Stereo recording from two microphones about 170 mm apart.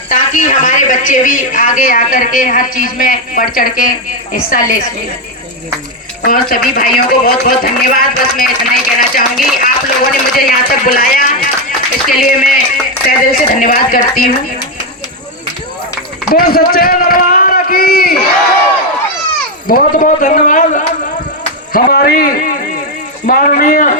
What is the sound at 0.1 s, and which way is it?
Speech, 50° left (ahead or behind).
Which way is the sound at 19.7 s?
55° left (ahead or behind).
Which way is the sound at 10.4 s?
55° left (ahead or behind).